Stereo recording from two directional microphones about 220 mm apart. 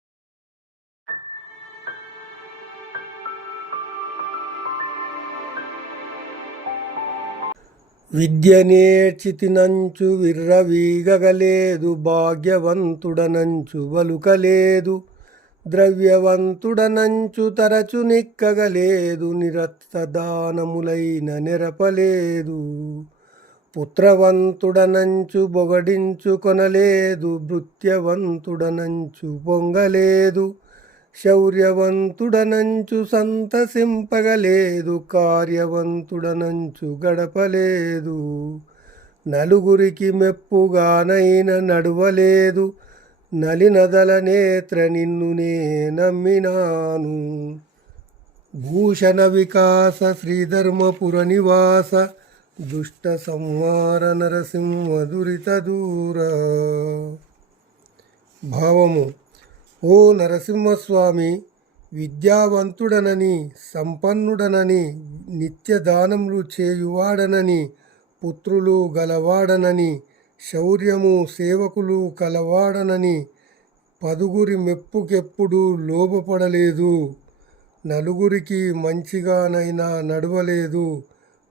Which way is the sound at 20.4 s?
35° right (ahead or behind).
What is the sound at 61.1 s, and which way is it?
Speech, 45° right (ahead or behind).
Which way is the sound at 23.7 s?
35° right (ahead or behind).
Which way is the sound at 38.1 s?
20° right (ahead or behind).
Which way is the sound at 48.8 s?
40° right (ahead or behind).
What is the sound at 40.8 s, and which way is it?
Mantra, 40° right (ahead or behind).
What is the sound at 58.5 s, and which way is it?
Mantra, 45° right (ahead or behind).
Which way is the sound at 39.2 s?
40° right (ahead or behind).